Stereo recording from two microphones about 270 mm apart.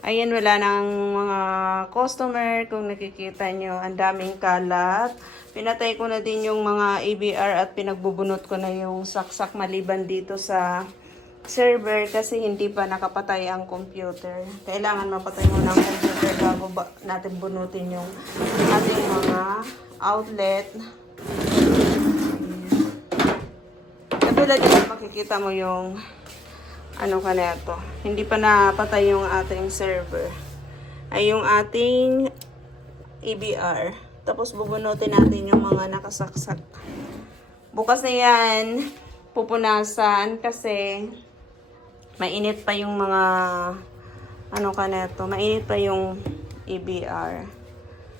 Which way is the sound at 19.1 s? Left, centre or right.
Centre.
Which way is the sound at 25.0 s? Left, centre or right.
Centre.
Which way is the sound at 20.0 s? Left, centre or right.
Centre.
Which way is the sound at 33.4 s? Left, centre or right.
Centre.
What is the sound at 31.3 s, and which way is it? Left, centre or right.
A woman's voice, centre.